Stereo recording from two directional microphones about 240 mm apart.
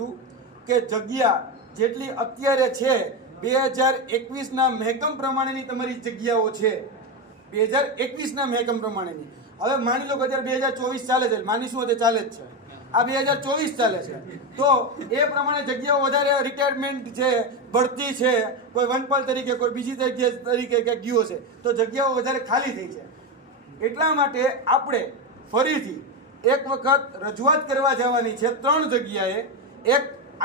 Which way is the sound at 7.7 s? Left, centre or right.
Centre.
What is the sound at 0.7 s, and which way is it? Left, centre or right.
A man's voice, centre.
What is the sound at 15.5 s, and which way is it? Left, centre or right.
A man's voice, centre.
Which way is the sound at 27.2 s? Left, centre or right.
Centre.